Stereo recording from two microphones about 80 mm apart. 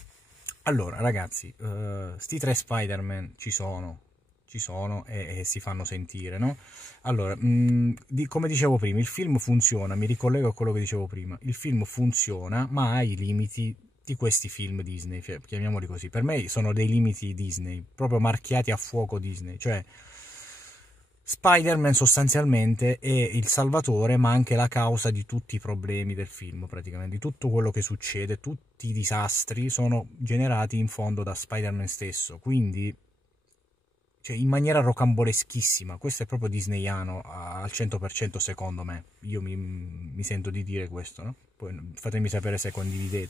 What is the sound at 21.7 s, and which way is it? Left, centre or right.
Speech, left.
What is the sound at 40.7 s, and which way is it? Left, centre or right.
Speech, centre.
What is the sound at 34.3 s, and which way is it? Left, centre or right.
Speech, left.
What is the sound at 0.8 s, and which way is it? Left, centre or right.
Speech, left.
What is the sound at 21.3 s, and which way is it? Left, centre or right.
Speech, left.